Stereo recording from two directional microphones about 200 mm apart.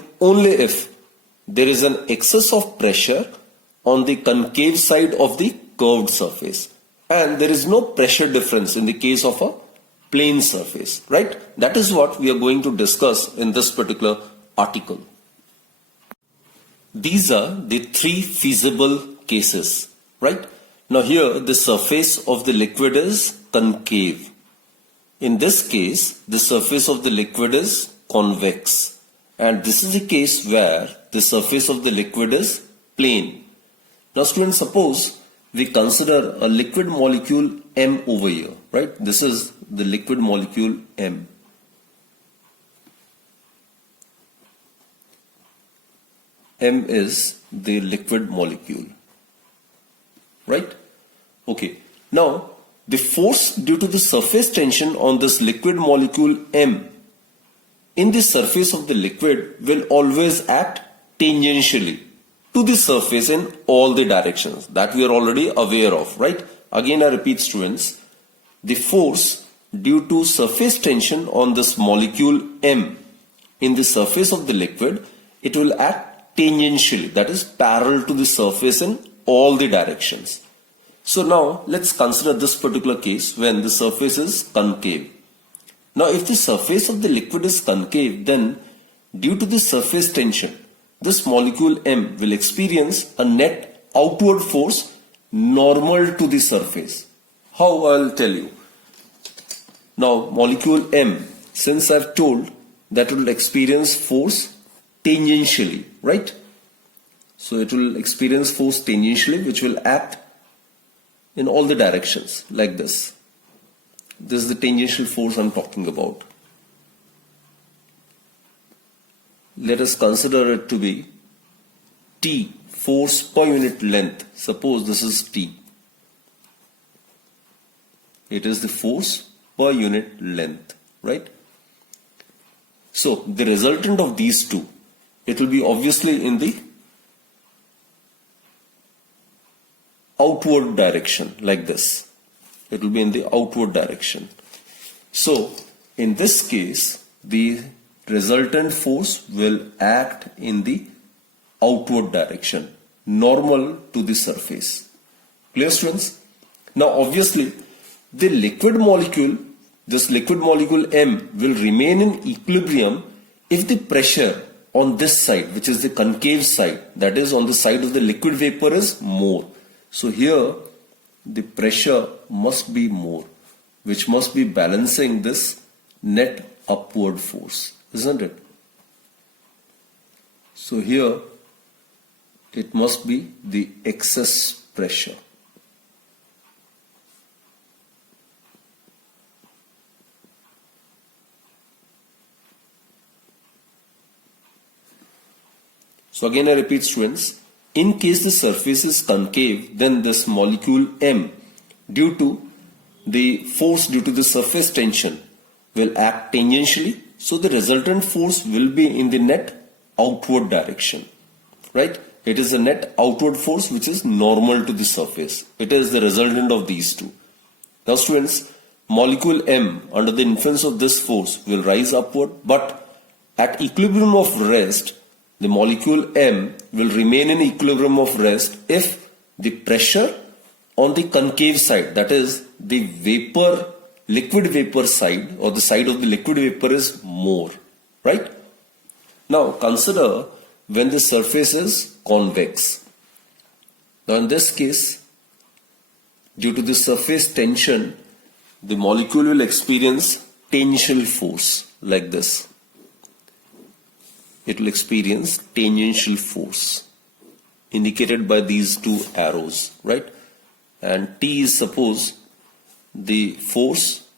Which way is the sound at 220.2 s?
35° left (ahead or behind).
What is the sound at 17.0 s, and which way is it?
Speech, 35° left (ahead or behind).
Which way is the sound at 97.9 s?
20° left (ahead or behind).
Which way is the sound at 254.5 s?
45° left (ahead or behind).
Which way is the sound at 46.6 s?
45° left (ahead or behind).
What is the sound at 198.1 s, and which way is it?
Speech, 40° left (ahead or behind).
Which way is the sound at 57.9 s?
40° left (ahead or behind).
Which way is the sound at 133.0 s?
45° left (ahead or behind).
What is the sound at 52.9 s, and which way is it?
A man's voice, 40° left (ahead or behind).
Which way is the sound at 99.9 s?
35° left (ahead or behind).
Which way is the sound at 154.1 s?
45° left (ahead or behind).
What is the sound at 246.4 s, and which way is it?
Speech, 45° left (ahead or behind).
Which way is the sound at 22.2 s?
35° left (ahead or behind).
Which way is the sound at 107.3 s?
50° left (ahead or behind).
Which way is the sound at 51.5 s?
40° left (ahead or behind).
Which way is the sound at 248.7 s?
25° left (ahead or behind).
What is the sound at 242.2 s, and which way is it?
Speech, 45° left (ahead or behind).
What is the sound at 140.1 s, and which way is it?
A man's voice, 45° left (ahead or behind).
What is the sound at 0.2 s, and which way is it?
Speech, 35° left (ahead or behind).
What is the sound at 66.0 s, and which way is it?
A man's voice, 35° left (ahead or behind).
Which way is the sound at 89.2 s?
35° left (ahead or behind).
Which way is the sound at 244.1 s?
45° left (ahead or behind).